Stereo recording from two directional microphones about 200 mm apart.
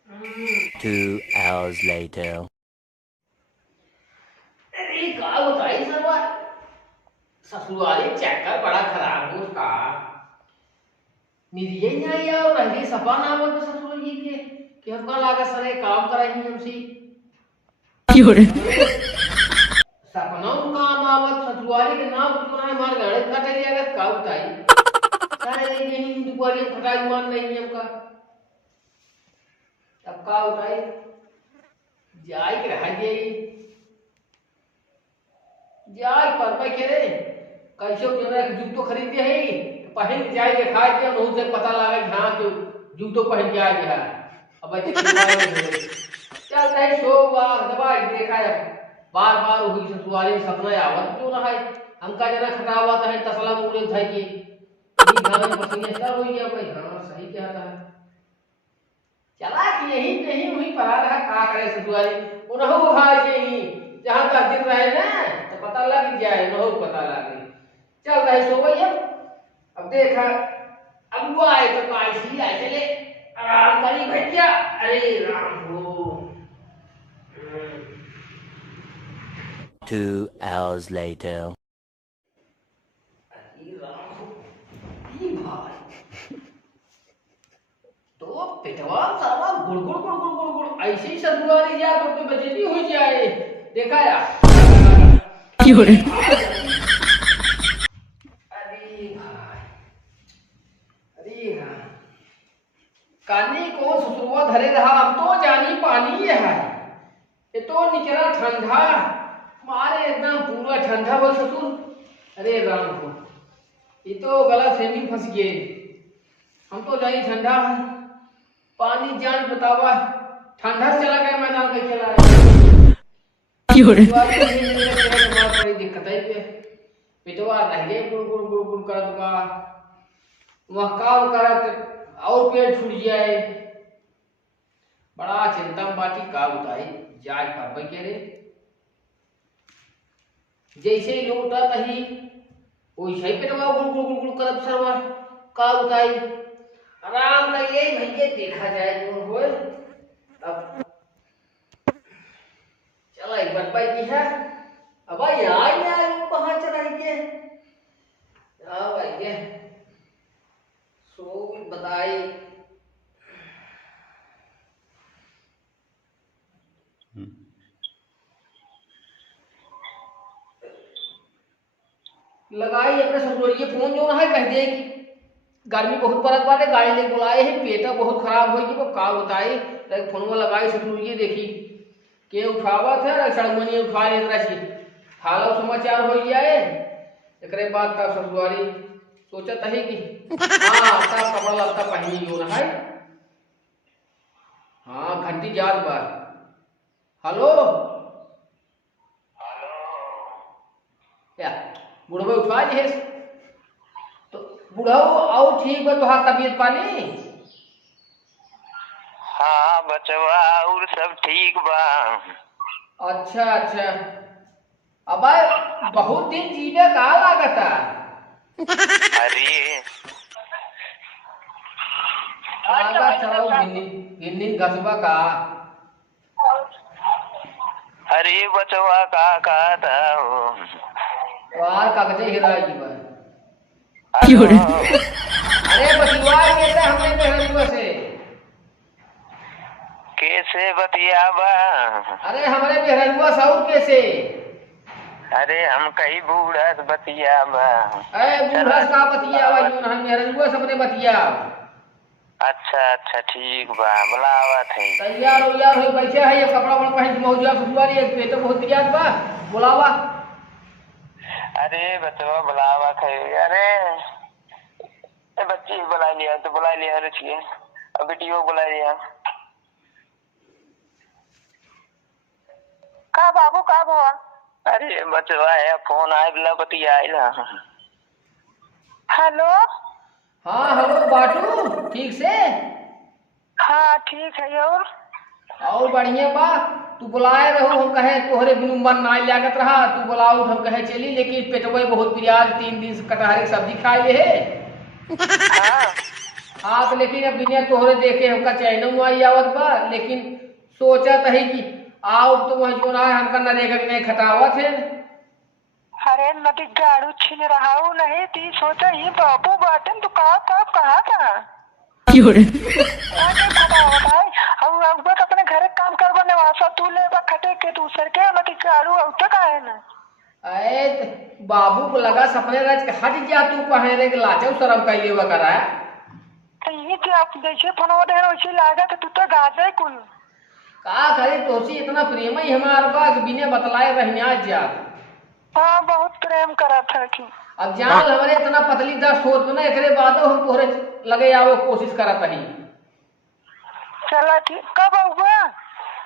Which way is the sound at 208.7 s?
50° right (ahead or behind).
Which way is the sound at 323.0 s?
Centre (ahead or behind).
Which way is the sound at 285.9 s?
Centre (ahead or behind).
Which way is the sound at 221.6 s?
50° right (ahead or behind).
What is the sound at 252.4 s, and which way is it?
Speech, 50° right (ahead or behind).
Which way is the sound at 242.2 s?
Centre (ahead or behind).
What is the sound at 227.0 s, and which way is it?
Speech, 50° right (ahead or behind).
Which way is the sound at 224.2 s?
Centre (ahead or behind).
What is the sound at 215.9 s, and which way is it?
A man's voice, centre (ahead or behind).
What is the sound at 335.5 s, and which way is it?
A woman's voice, 40° right (ahead or behind).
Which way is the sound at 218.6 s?
Centre (ahead or behind).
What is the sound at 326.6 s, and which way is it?
A woman's voice, 45° right (ahead or behind).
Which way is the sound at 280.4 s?
5° right (ahead or behind).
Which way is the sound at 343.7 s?
50° right (ahead or behind).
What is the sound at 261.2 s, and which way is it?
Speech, 45° right (ahead or behind).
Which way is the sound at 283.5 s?
50° right (ahead or behind).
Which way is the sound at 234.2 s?
Centre (ahead or behind).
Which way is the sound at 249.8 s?
5° left (ahead or behind).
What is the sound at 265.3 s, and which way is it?
Speech, 50° right (ahead or behind).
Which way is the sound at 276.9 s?
50° right (ahead or behind).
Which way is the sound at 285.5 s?
50° right (ahead or behind).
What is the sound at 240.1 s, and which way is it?
Speech, 50° right (ahead or behind).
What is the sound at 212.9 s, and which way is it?
A man's voice, 5° right (ahead or behind).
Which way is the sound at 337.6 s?
Centre (ahead or behind).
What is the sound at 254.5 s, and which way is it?
A man's voice, centre (ahead or behind).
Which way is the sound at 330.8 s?
Centre (ahead or behind).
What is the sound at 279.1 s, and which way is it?
A woman's voice, 55° right (ahead or behind).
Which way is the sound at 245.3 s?
50° right (ahead or behind).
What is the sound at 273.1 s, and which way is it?
Speech, 50° right (ahead or behind).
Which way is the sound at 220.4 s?
50° right (ahead or behind).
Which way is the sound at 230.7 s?
50° right (ahead or behind).